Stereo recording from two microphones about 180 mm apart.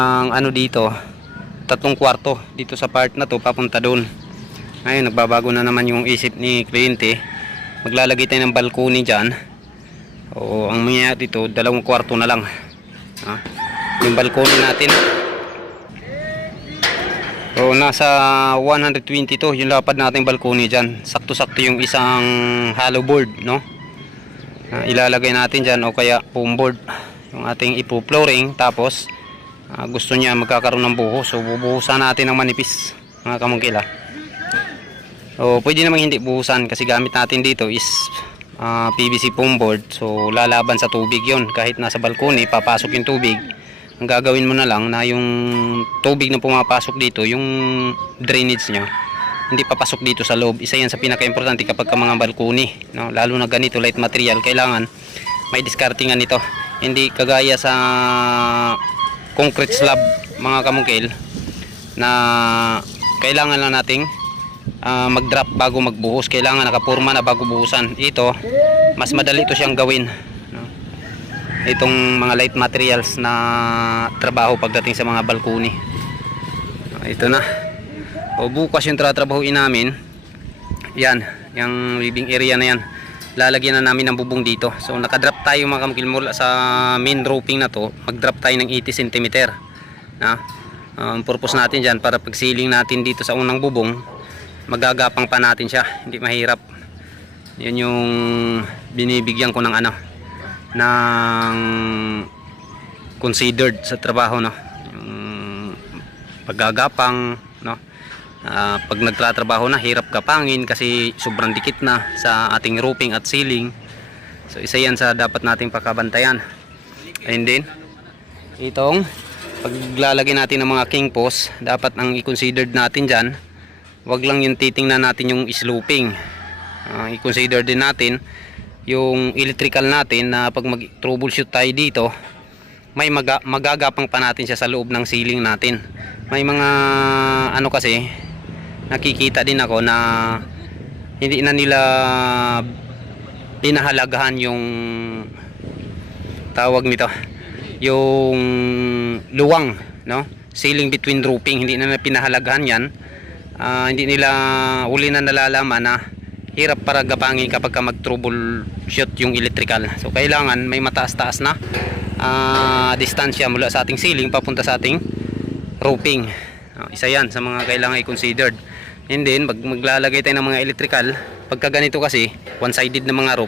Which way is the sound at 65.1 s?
Centre (ahead or behind).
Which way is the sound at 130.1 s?
5° right (ahead or behind).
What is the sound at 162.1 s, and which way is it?
Vehicle, centre (ahead or behind).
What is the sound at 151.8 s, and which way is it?
Speech, 5° right (ahead or behind).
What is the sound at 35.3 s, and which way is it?
Speech, 5° right (ahead or behind).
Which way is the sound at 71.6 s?
5° right (ahead or behind).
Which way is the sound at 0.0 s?
5° left (ahead or behind).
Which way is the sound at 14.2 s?
5° right (ahead or behind).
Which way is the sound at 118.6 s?
25° right (ahead or behind).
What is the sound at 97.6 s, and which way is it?
Speech, 5° left (ahead or behind).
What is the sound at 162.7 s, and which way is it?
Speech, centre (ahead or behind).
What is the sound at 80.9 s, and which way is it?
Speech, 5° right (ahead or behind).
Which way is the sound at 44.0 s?
5° right (ahead or behind).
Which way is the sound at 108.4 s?
Centre (ahead or behind).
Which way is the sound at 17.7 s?
Centre (ahead or behind).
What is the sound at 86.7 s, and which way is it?
Speech, centre (ahead or behind).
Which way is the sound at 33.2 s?
Centre (ahead or behind).